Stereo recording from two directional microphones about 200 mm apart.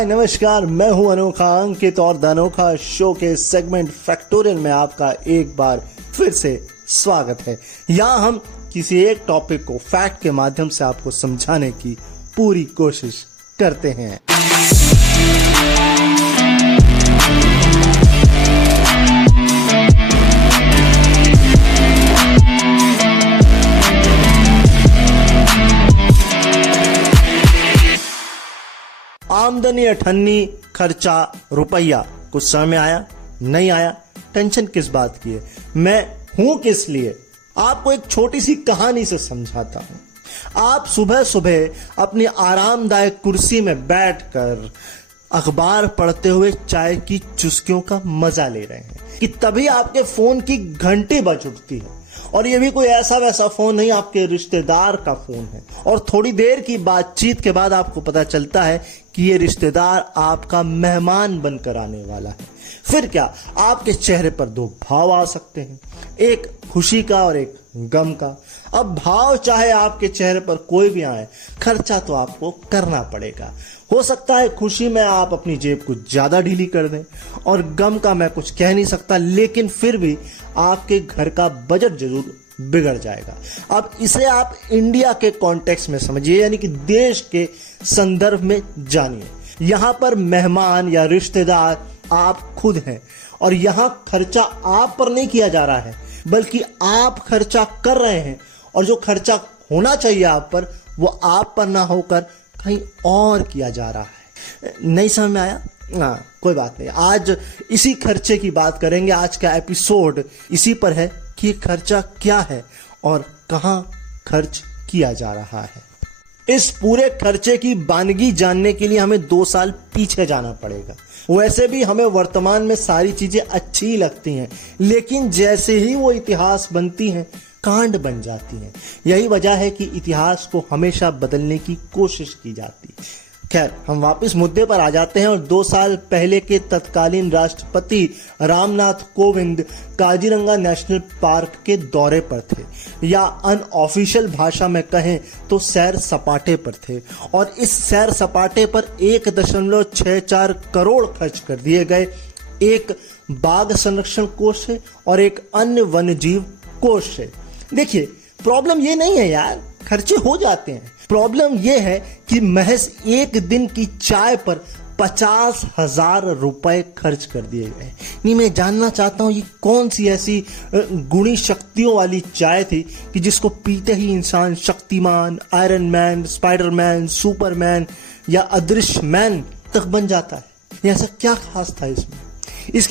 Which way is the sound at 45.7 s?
55° right (ahead or behind).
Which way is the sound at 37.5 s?
55° right (ahead or behind).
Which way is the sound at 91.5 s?
45° right (ahead or behind).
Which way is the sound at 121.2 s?
50° right (ahead or behind).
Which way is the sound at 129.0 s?
55° right (ahead or behind).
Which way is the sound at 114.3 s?
45° right (ahead or behind).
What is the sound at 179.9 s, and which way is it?
Speech, 40° right (ahead or behind).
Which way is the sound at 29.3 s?
55° right (ahead or behind).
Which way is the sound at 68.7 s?
60° right (ahead or behind).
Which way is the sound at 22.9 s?
Centre (ahead or behind).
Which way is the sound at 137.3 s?
40° right (ahead or behind).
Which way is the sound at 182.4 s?
55° right (ahead or behind).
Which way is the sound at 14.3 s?
Centre (ahead or behind).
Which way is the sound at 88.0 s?
50° right (ahead or behind).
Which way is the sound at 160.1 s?
55° right (ahead or behind).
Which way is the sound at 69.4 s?
45° right (ahead or behind).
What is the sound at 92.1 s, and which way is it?
Speech, 60° right (ahead or behind).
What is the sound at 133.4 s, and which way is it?
Speech, 55° right (ahead or behind).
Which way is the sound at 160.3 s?
40° right (ahead or behind).